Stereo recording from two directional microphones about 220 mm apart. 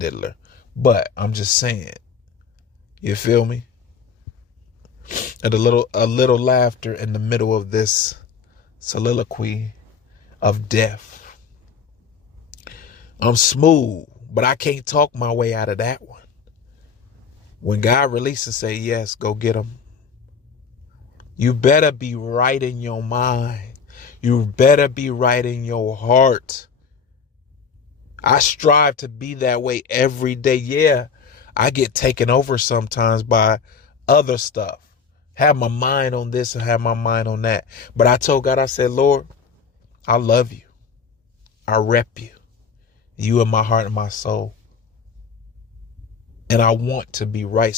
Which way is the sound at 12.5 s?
40° left (ahead or behind).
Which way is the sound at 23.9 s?
40° left (ahead or behind).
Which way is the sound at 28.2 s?
40° left (ahead or behind).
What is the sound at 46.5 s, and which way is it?
Speech, 40° left (ahead or behind).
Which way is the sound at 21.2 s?
40° left (ahead or behind).